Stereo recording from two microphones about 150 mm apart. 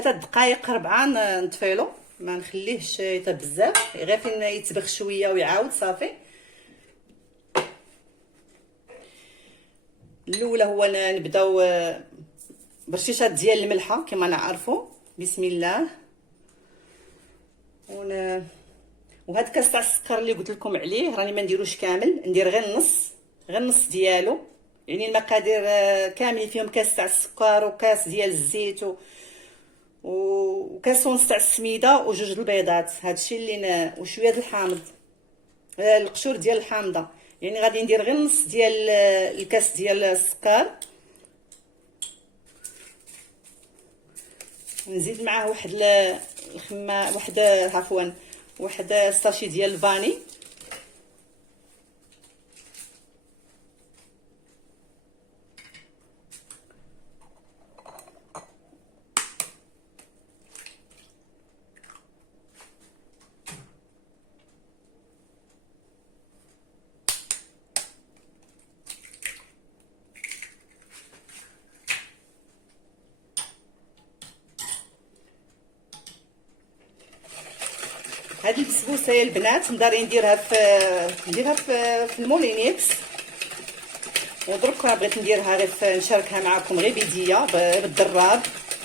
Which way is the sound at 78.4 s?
55° right (ahead or behind).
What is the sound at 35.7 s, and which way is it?
Speech, 65° right (ahead or behind).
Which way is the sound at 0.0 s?
55° right (ahead or behind).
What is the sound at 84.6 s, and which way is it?
Speech, 55° right (ahead or behind).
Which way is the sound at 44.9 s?
60° right (ahead or behind).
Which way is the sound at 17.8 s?
70° right (ahead or behind).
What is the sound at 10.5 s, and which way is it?
A woman's voice, 65° right (ahead or behind).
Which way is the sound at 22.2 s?
50° right (ahead or behind).